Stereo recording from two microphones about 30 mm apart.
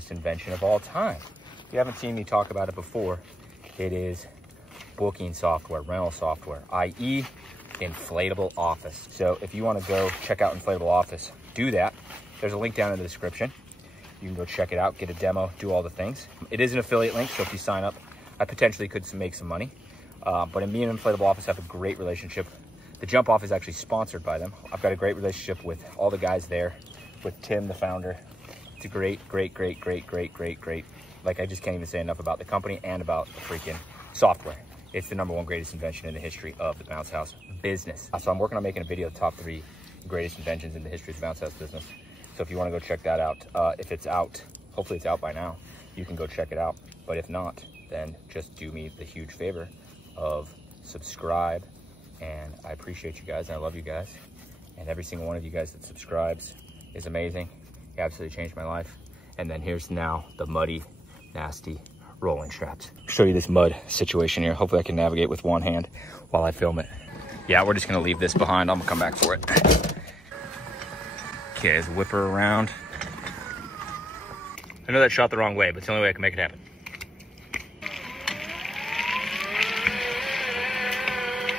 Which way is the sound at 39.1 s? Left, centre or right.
Right.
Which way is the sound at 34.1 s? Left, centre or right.
Right.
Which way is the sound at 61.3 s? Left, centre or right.
Centre.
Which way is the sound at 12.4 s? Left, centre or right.
Right.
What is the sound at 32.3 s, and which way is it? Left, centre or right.
Speech, centre.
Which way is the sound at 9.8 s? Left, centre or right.
Centre.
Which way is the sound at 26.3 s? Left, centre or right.
Right.